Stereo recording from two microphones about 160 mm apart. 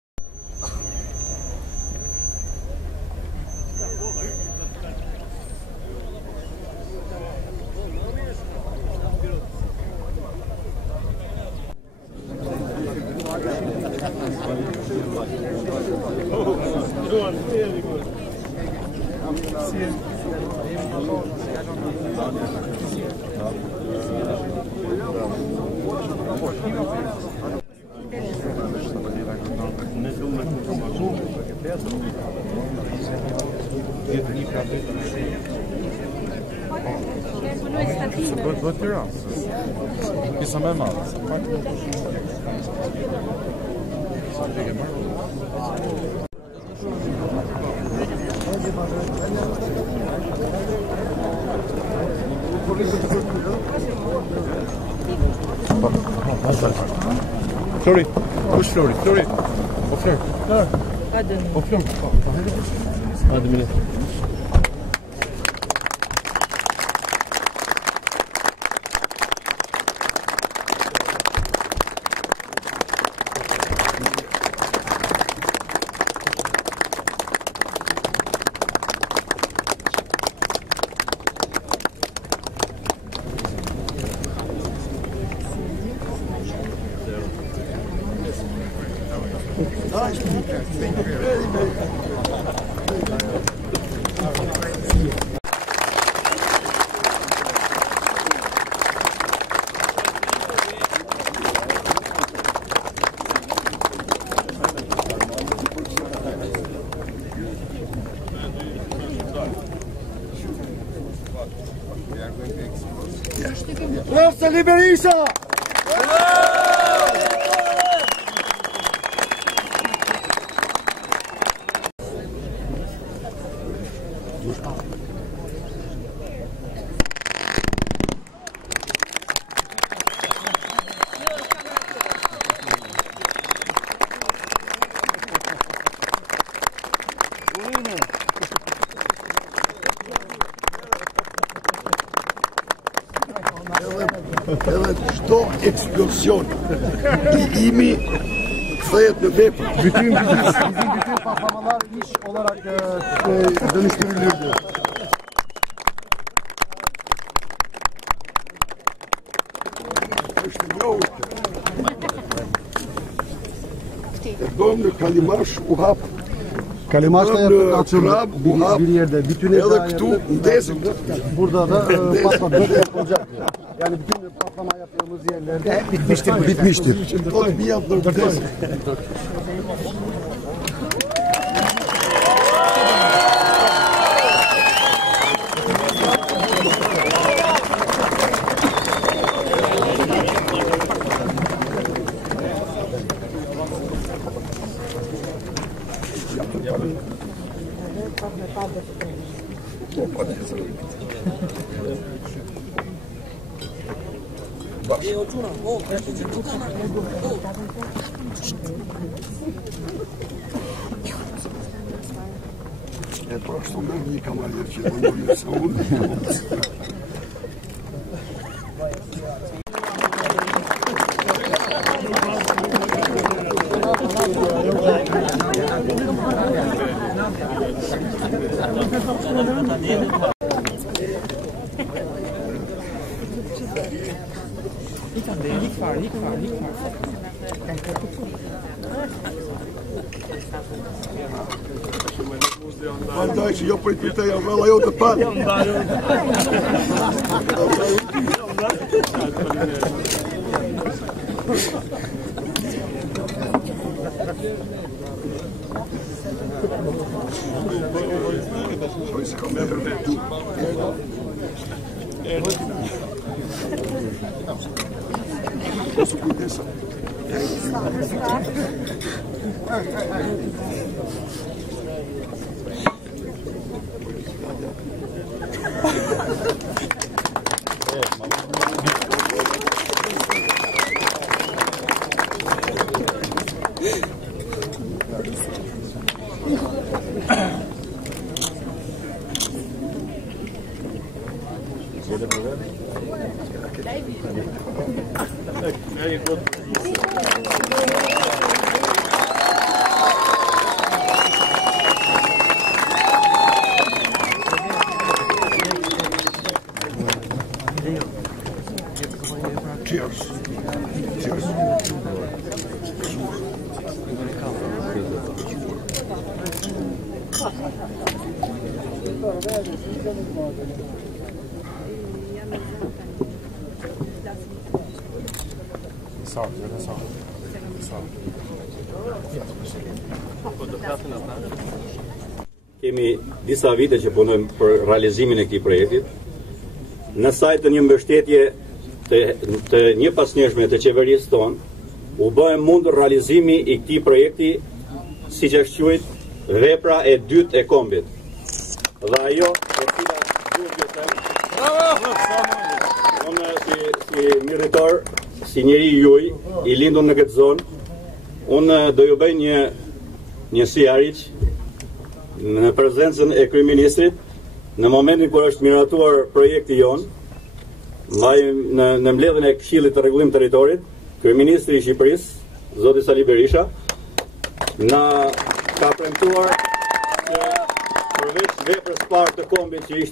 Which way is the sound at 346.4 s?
45° right (ahead or behind).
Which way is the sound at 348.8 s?
70° right (ahead or behind).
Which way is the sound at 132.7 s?
30° right (ahead or behind).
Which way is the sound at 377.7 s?
65° right (ahead or behind).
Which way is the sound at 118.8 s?
55° right (ahead or behind).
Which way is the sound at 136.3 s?
30° right (ahead or behind).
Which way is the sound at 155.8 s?
35° right (ahead or behind).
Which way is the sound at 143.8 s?
5° right (ahead or behind).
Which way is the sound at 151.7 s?
15° right (ahead or behind).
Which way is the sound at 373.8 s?
70° right (ahead or behind).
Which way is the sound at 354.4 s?
65° right (ahead or behind).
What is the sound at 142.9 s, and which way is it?
Run, 20° right (ahead or behind).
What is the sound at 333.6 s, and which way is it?
A man's voice, 45° right (ahead or behind).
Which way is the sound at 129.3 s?
30° right (ahead or behind).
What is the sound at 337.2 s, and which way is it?
A man's voice, 35° right (ahead or behind).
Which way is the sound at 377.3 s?
70° right (ahead or behind).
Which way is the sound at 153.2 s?
15° right (ahead or behind).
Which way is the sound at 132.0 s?
30° right (ahead or behind).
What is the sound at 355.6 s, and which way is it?
A man's voice, 45° right (ahead or behind).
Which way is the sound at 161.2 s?
30° right (ahead or behind).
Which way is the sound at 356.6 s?
45° right (ahead or behind).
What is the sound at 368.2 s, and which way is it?
A man's voice, 40° right (ahead or behind).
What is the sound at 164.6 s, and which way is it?
Speech, 5° right (ahead or behind).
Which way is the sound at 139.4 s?
35° right (ahead or behind).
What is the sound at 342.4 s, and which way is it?
A man's voice, 45° right (ahead or behind).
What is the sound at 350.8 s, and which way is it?
Run, 15° left (ahead or behind).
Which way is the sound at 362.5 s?
45° right (ahead or behind).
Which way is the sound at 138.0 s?
30° right (ahead or behind).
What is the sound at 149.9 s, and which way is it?
Speech, 20° right (ahead or behind).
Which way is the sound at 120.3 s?
50° right (ahead or behind).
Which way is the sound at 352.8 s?
70° right (ahead or behind).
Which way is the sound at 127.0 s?
65° left (ahead or behind).